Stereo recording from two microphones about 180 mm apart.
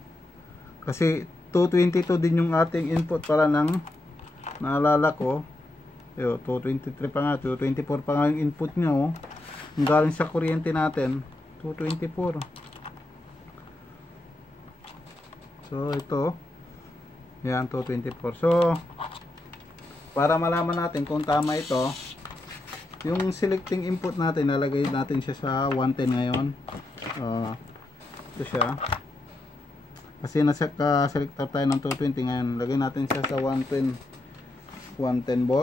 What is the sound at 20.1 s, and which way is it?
Speech, 15° left (ahead or behind).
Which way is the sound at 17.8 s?
15° left (ahead or behind).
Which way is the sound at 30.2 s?
20° left (ahead or behind).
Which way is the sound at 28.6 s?
35° left (ahead or behind).